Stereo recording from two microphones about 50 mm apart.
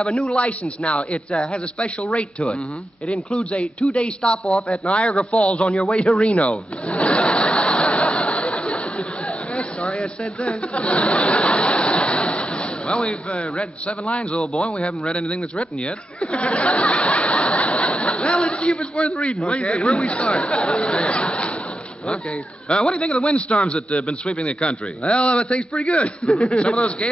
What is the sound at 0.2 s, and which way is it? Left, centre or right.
A man's voice, left.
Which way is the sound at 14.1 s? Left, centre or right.
Left.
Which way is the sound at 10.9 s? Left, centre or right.
Left.